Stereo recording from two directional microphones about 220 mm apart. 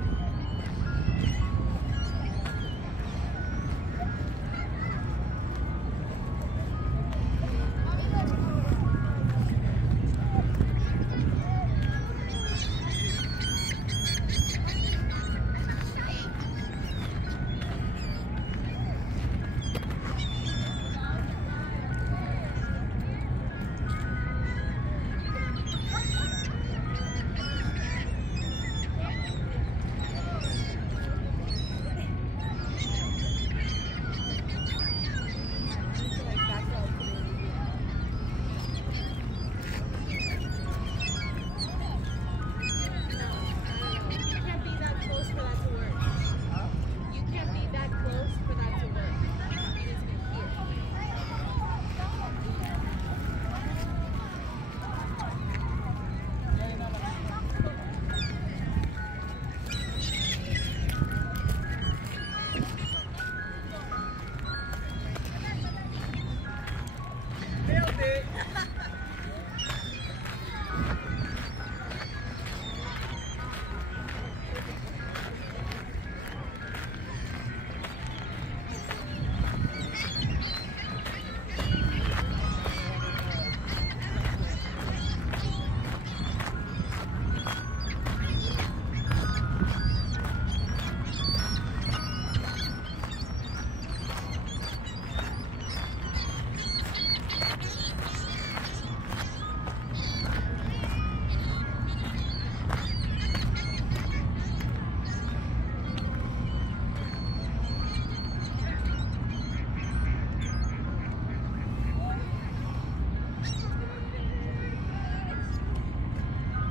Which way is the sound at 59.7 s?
5° left (ahead or behind).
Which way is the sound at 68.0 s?
50° right (ahead or behind).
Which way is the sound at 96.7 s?
25° right (ahead or behind).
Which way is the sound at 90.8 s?
20° right (ahead or behind).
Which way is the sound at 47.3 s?
50° left (ahead or behind).